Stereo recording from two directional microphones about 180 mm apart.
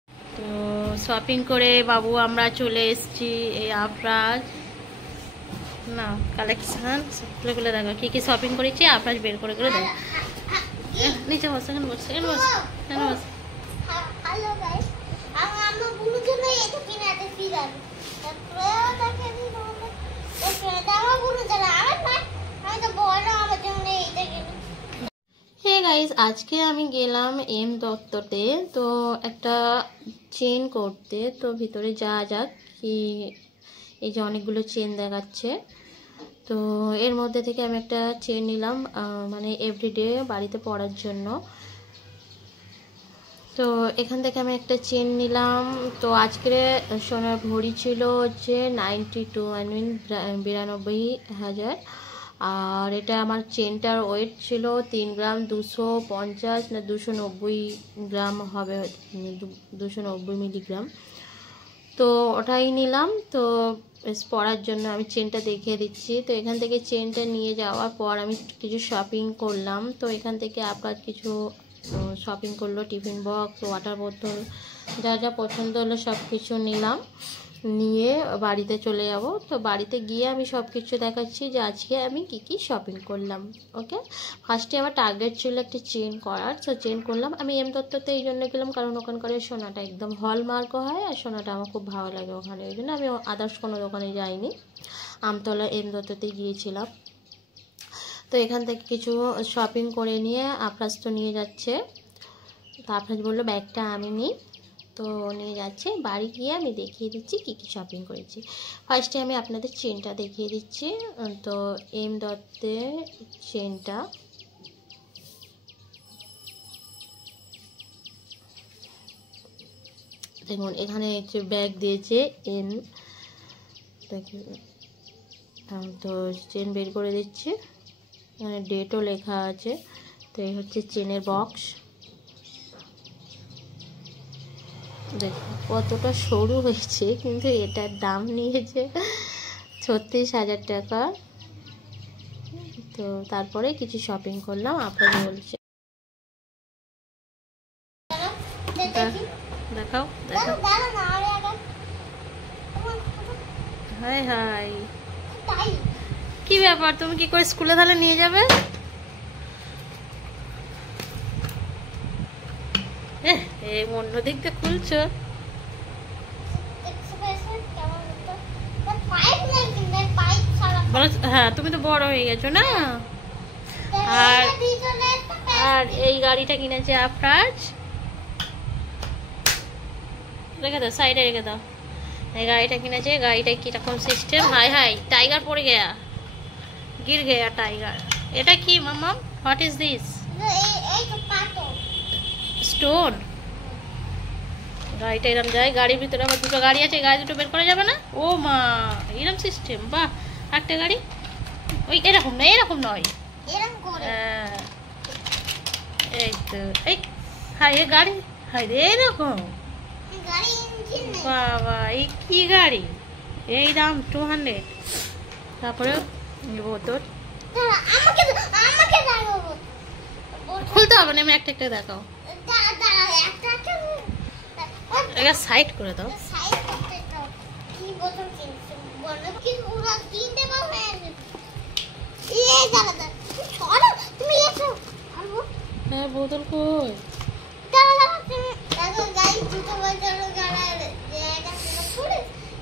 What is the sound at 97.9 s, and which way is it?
A woman's voice, 20° left (ahead or behind).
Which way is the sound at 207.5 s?
10° right (ahead or behind).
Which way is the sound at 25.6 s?
25° left (ahead or behind).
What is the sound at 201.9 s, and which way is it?
A woman's voice, centre (ahead or behind).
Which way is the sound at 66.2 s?
15° left (ahead or behind).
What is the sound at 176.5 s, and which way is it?
A woman's voice, 10° right (ahead or behind).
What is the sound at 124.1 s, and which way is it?
Speech, 15° left (ahead or behind).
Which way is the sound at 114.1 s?
60° right (ahead or behind).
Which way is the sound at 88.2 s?
15° left (ahead or behind).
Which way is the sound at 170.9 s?
10° right (ahead or behind).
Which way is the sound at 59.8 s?
15° left (ahead or behind).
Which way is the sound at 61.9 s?
15° left (ahead or behind).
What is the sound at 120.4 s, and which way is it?
A woman's voice, 20° left (ahead or behind).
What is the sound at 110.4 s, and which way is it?
A woman's voice, 20° left (ahead or behind).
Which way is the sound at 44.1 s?
15° left (ahead or behind).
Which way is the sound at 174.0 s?
5° right (ahead or behind).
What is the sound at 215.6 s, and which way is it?
A child's voice, 20° right (ahead or behind).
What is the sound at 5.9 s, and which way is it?
A woman's voice, 10° right (ahead or behind).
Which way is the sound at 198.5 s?
5° right (ahead or behind).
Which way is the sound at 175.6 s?
10° right (ahead or behind).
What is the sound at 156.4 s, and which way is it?
A woman's voice, 5° right (ahead or behind).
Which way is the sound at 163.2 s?
5° right (ahead or behind).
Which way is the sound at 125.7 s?
15° left (ahead or behind).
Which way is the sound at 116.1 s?
60° right (ahead or behind).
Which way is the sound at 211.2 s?
10° right (ahead or behind).